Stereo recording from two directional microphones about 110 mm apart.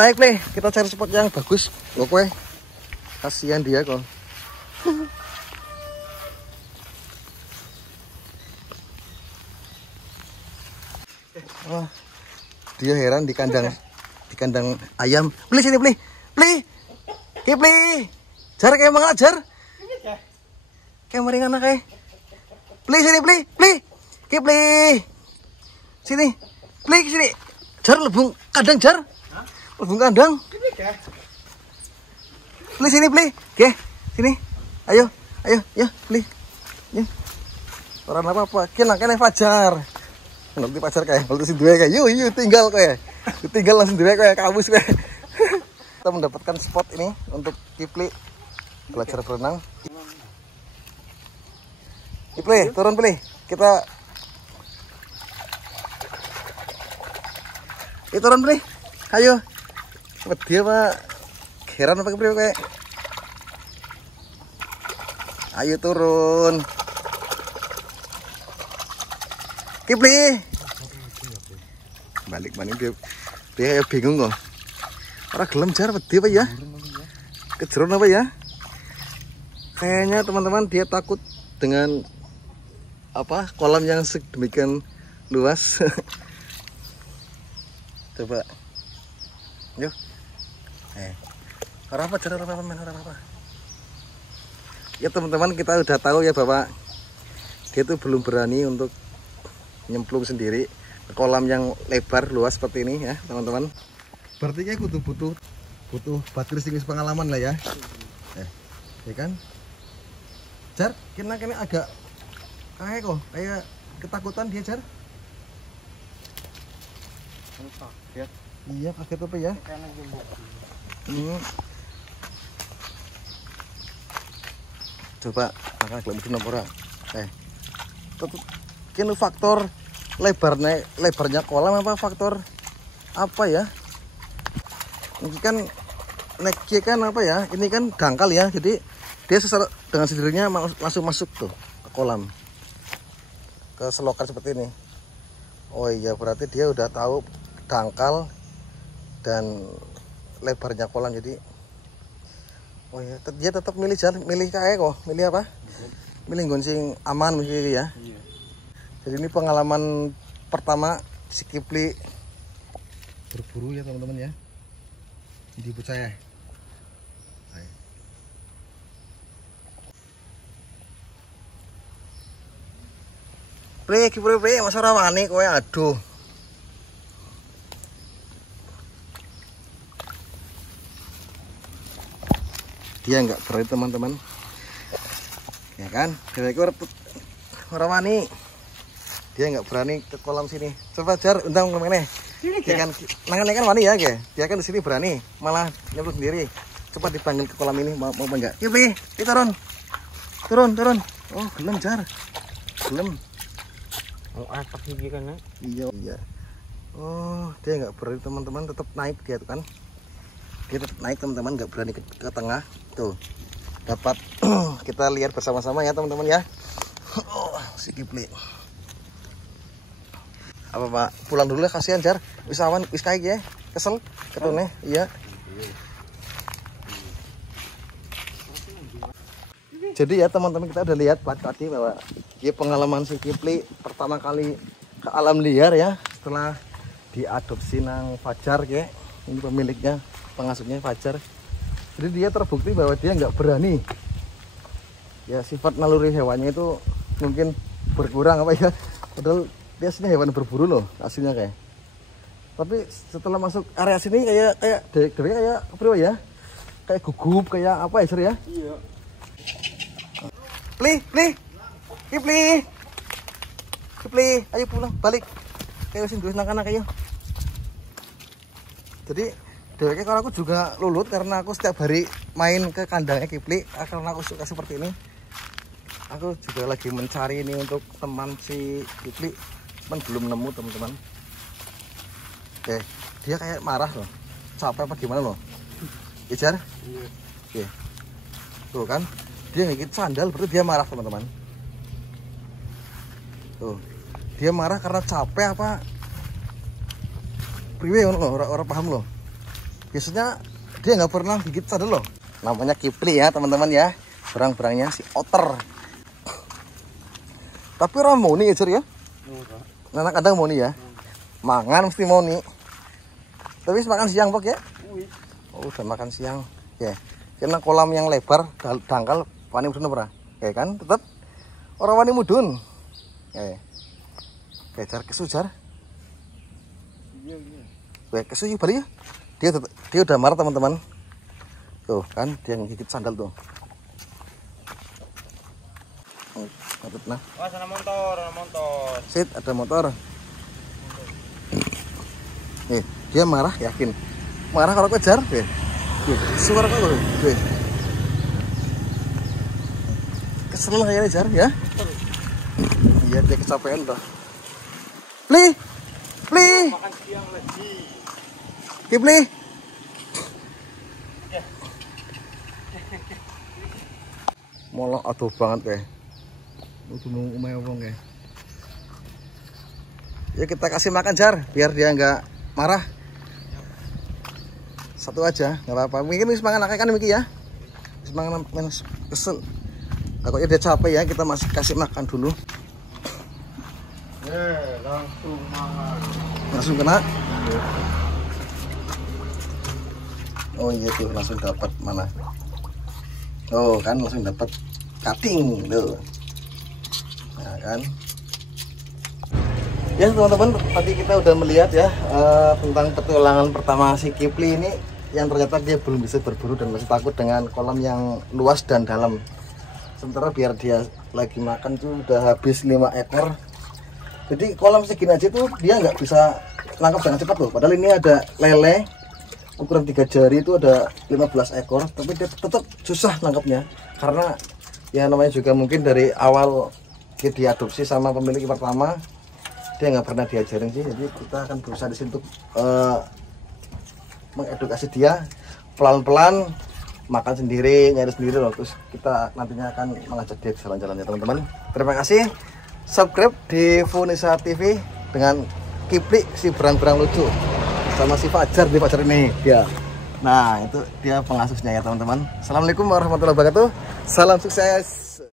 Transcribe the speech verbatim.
Naik nih, kita cari spot yang bagus. Oke, kasihan dia kok. Oh, dia heran di kandang di kandang ayam. Beli sini beli, beli, beli. Jar kayak mang ajar. Kayak mending anak kayak. Beli sini beli, beli, beli. Sini, beli sini. Jar lebung kandang jar. Lebung kandang. Beli sini beli, oke, sini. Ayo, ayo, ya beli. Ya. Orang apa apa? Kena kena Fajar. Nanti Fajar kayak, nanti si dua kayak, yuk yuk tinggal kayak, tinggal langsung dua kayak kabus kayak. Kita mendapatkan spot ini untuk Kipli belajar berenang. Kipli, turun Kipli. Kita, kita turun Kipli. Ayo. Dia pak heran apa Kipli kayak. Ayo turun Kipli. Balik mana dia dia bingung kok. Orang gelem jar dia apa ya? Kejeron apa ya? Kayaknya teman-teman dia takut dengan apa kolam yang sedemikian luas. Coba yuk. Eh, orang apa jar orang apa main orang apa? Ya teman-teman, kita udah tahu ya bahwa dia tuh belum berani untuk nyemplung sendiri ke kolam yang lebar luas seperti ini ya teman-teman. Berarti kayak butuh butuh butuh batir sedikit pengalaman lah ya. Eh, ya kan? Jar, kena kena agak kayak kok kayak ketakutan dia jar. Kaget. Iya kaget apa ya? Hmm. Coba kakak lebih nomor eh kini faktor lebarnya lebarnya kolam apa faktor apa ya? Ini kan neknya kan apa ya? Ini kan dangkal ya, jadi dia secara dengan sendirinya langsung masuk tuh ke kolam, ke selokan seperti ini. Oh iya, berarti dia udah tahu dangkal dan lebarnya kolam, jadi oh ya dia tetap milih jalan, milih kayak kok, milih apa? Milih goncing aman begitu ya. Iya. Jadi ini pengalaman pertama si Kipli berburu ya teman-teman ya. Di percaya. Kipli, Kipli, Kipli, masa rawani kowe aduh. Dia nggak berani teman-teman, ya kan? Kira-kira rawani. Dia nggak berani ke kolam sini. Coba jar, undang kemana? Dia kan, nangan kan wani ya, ke? Dia kan di sini berani, malah nyemplung sendiri. Coba dipanggil ke kolam ini, mau mau enggak? Kipli, kita turun, turun, turun. Oh, gelem jar, gelem. Oh, apa sih kan? Iya, iya. Oh, dia nggak berani teman-teman, tetap naik dia tuh kan. Dia tetap naik teman-teman, nggak berani ke, ke tengah. Tuh, dapat kita lihat bersama-sama ya teman-teman ya. Oh, si Kipli. Apa Pak? Pulang dulu ya, kasihan jar. Wis awan, wis kayak ya. Kesel ketune, iya. Jadi ya teman-teman, kita udah lihat tadi bahwa ya pengalaman si Kipli pertama kali ke alam liar ya setelah diadopsi nang Fajar ya. Ini pemiliknya, pengasuhnya Fajar. Jadi dia terbukti bahwa dia nggak berani. Ya sifat naluri hewannya itu mungkin berkurang apa ya. Padahal dia aslinya hewan berburu loh aslinya kayak. Tapi setelah masuk area sini kayak kayak dewe kayak apa ya? Kayak gugup kayak apa ya, Sir ya? Iya. Pli, Pli. Kipli. Kipli, ayo pulang, balik. Kayak sing duwe anak-anak ayo. Jadi deweknya kalau aku juga lulut karena aku setiap hari main ke kandangnya Kipli karena aku suka seperti ini. Aku juga lagi mencari ini untuk teman si Kipli, cuman belum nemu teman-teman. Oke, dia kayak marah loh, capek apa gimana loh? Ijar? Iya. Oke, tuh kan, dia ngikut sandal, berarti dia marah teman-teman. Tuh, dia marah karena capek apa? Priwe loh, orang-orang paham loh. Biasanya dia nggak pernah gigit sandal loh. Namanya Kipli ya teman-teman ya, berang-berangnya si otter. Tapi orang mau nih ya, anak kadang mau nih ya, mangan mesti mau nih. Tapi makan siang Pak ya? Oh udah makan siang, ya. Karena kolam yang lebar, dangkal, wani mudun apa? Ya kan, tetap orang wani mudun. Ya, kejar kesujar. Iya iya. Kesuju balik ya. Dia dia udah marah teman-teman. Tuh kan, dia ngigit sandal tuh. Oh, nah. Wah, sana motor, sana motor. Sit, ada motor. Nih, dia marah yakin. Marah kalau kejar, deh. Tuh, suara kok loh, deh. Kesel kayaknya Jar ya. Iya, dia kecapean dah. Pli. Pli. Makan siang lagi. Kipli. Molok aduh banget kayak. Udah mau umai wong kayak. Ya kita kasih makan Jar, biar dia nggak marah. Satu aja, nggak apa-apa. Mungkin wis mangan akeh kan Miki ya. Wis mangan men kesel. Takutnya dia capek ya, kita masih kasih makan dulu. Eh, langsung makan. Langsung kena. Oh iya tuh langsung dapat mana? Oh kan langsung dapat cutting tuh. Nah kan. Ya teman-teman, tadi kita udah melihat ya uh, tentang petualangan pertama si Kipli ini yang ternyata dia belum bisa berburu dan masih takut dengan kolam yang luas dan dalam. Sementara biar dia lagi makan tuh udah habis lima ekor. Jadi kolam segini aja tuh dia nggak bisa nangkap dengan cepat loh. Padahal ini ada lele ukuran tiga jari itu ada lima belas ekor, tapi dia tetap susah nangkapnya karena ya namanya juga mungkin dari awal dia diadopsi sama pemilik pertama dia nggak pernah diajarin sih. Jadi kita akan berusaha di sini untuk uh, mengedukasi dia pelan-pelan, makan sendiri, nyari sendiri loh. Terus kita nantinya akan mengajak dia jalan-jalan ya teman-teman. Terima kasih, subscribe di Funisa T V dengan Kipli si berang-berang lucu sama si Fajar di Fajar ini ya. Nah itu dia pengasuhnya ya teman-teman. Assalamualaikum warahmatullahi wabarakatuh. Salam sukses.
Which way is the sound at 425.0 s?
10° left (ahead or behind).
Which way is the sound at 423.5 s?
25° left (ahead or behind).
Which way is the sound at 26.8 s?
10° left (ahead or behind).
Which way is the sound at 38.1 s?
Centre (ahead or behind).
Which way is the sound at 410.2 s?
5° left (ahead or behind).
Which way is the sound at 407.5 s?
Centre (ahead or behind).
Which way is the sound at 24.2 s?
25° left (ahead or behind).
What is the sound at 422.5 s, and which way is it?
Speech, 5° left (ahead or behind).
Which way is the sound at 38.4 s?
20° left (ahead or behind).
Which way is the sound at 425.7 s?
5° left (ahead or behind).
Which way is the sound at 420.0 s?
Centre (ahead or behind).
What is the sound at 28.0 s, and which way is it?
Speech, centre (ahead or behind).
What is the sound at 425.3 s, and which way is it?
Speech, 20° left (ahead or behind).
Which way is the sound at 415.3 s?
5° right (ahead or behind).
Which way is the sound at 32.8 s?
25° left (ahead or behind).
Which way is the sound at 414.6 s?
30° left (ahead or behind).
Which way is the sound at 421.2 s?
30° left (ahead or behind).